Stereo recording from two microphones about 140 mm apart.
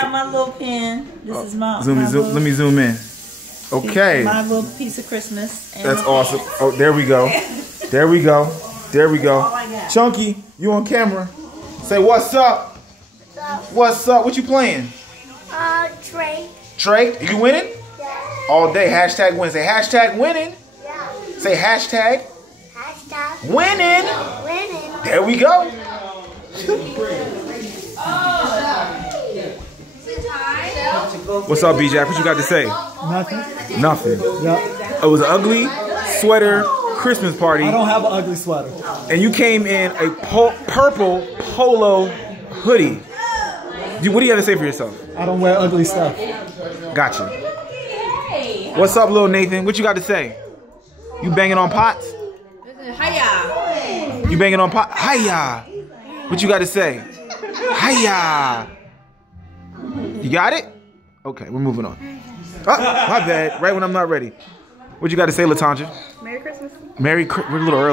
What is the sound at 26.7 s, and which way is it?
A woman's voice, 30° right (ahead or behind).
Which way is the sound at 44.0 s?
15° right (ahead or behind).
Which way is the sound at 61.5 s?
25° right (ahead or behind).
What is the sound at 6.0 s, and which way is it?
Speech, 10° right (ahead or behind).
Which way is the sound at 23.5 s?
10° right (ahead or behind).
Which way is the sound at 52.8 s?
65° right (ahead or behind).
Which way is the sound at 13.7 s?
5° right (ahead or behind).